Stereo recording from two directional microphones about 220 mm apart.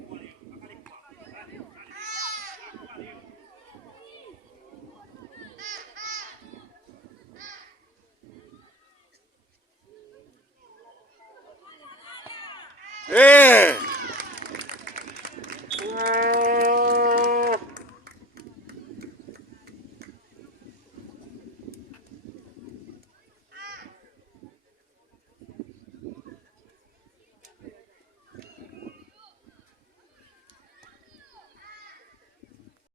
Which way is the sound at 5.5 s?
35° right (ahead or behind).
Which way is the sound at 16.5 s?
40° right (ahead or behind).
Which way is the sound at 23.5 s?
50° right (ahead or behind).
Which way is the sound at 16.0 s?
45° right (ahead or behind).